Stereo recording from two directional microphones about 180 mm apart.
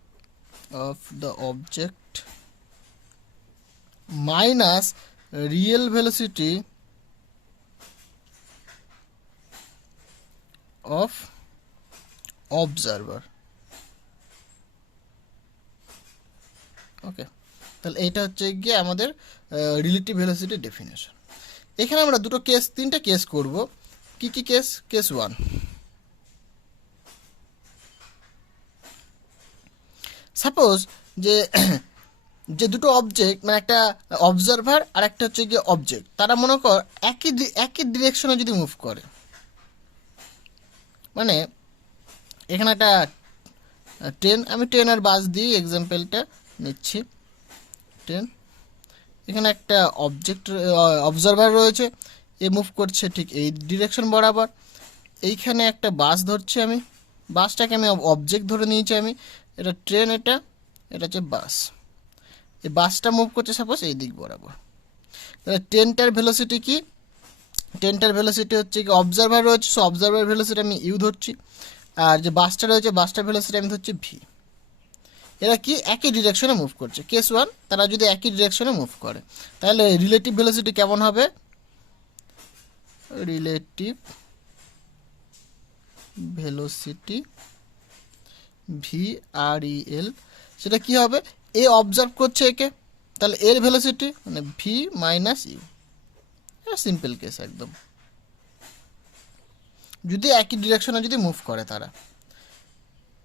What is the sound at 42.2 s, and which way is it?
Speech, 30° left (ahead or behind).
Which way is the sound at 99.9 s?
20° left (ahead or behind).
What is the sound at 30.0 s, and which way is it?
Speech, 30° left (ahead or behind).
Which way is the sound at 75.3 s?
25° left (ahead or behind).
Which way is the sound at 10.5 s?
25° left (ahead or behind).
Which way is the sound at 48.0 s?
25° left (ahead or behind).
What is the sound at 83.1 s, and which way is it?
Speech, 25° left (ahead or behind).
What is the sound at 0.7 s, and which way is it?
Speech, 25° left (ahead or behind).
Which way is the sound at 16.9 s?
25° left (ahead or behind).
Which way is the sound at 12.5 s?
25° left (ahead or behind).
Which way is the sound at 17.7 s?
25° left (ahead or behind).